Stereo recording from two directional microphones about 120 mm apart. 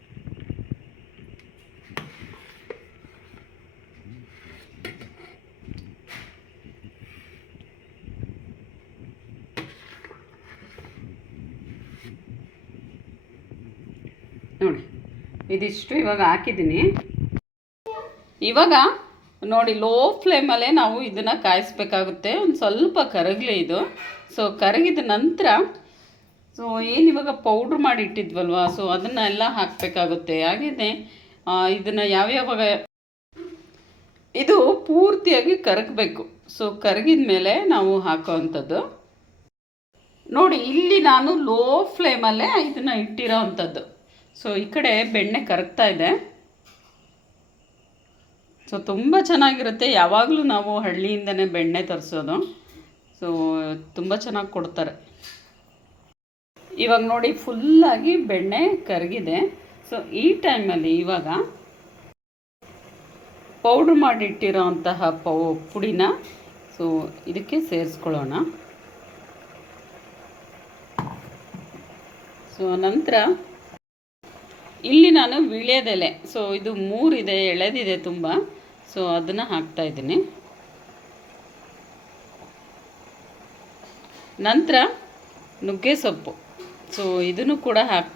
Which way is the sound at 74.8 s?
5° right (ahead or behind).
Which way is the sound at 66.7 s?
5° left (ahead or behind).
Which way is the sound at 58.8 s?
Centre (ahead or behind).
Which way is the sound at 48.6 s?
15° left (ahead or behind).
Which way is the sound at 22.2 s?
5° left (ahead or behind).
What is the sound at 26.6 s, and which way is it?
A woman's voice, 30° right (ahead or behind).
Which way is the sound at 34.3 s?
20° right (ahead or behind).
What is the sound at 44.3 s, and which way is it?
Speech, 5° left (ahead or behind).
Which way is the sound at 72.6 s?
35° left (ahead or behind).